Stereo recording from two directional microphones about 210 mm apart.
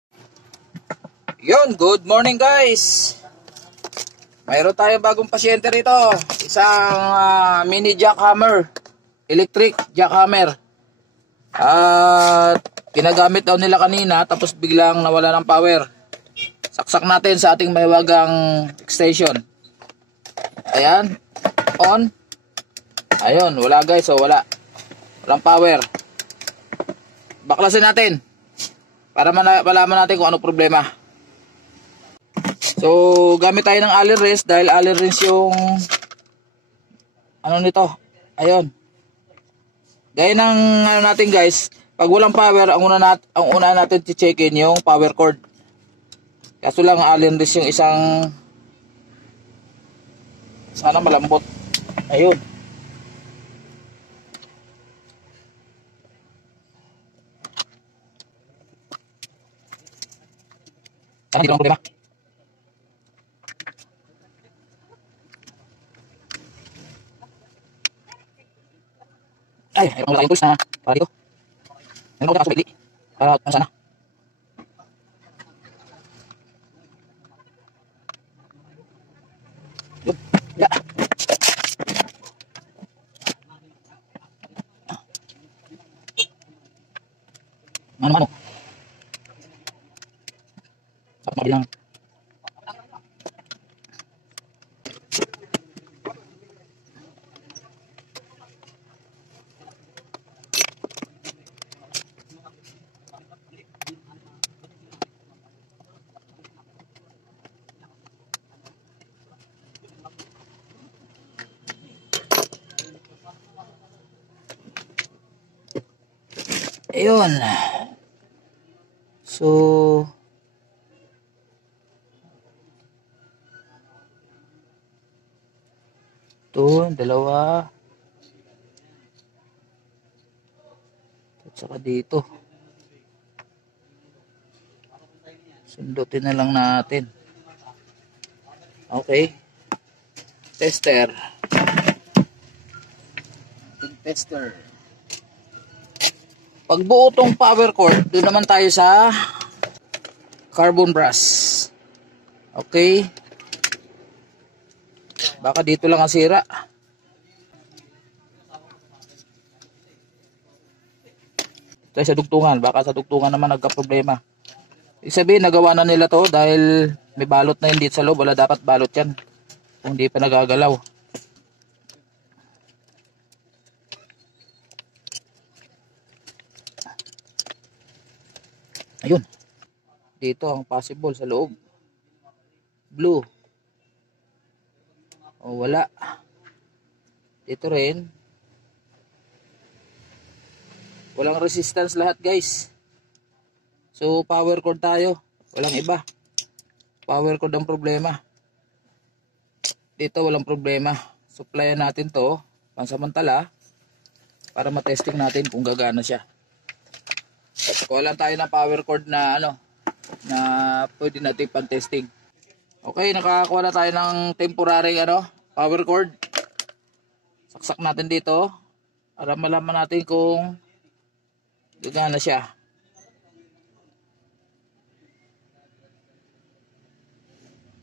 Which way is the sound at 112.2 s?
20° right (ahead or behind).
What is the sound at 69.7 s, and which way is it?
A man's voice, 40° right (ahead or behind).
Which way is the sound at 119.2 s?
40° right (ahead or behind).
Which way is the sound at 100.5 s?
40° right (ahead or behind).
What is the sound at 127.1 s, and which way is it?
Speech, 40° right (ahead or behind).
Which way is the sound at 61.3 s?
40° right (ahead or behind).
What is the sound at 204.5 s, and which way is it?
Speech, 45° right (ahead or behind).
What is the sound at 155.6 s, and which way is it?
Speech, 50° right (ahead or behind).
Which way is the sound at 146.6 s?
35° right (ahead or behind).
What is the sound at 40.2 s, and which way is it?
A man's voice, 40° right (ahead or behind).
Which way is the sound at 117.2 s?
45° right (ahead or behind).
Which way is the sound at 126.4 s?
40° right (ahead or behind).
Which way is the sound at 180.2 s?
50° right (ahead or behind).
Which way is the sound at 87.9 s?
35° right (ahead or behind).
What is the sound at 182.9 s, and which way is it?
Speech, 45° right (ahead or behind).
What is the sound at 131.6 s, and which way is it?
Speech, 40° right (ahead or behind).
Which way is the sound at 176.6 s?
40° right (ahead or behind).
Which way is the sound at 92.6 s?
40° right (ahead or behind).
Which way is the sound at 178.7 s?
45° right (ahead or behind).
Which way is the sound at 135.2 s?
40° right (ahead or behind).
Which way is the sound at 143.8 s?
40° right (ahead or behind).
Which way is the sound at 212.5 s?
45° right (ahead or behind).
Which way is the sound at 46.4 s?
40° right (ahead or behind).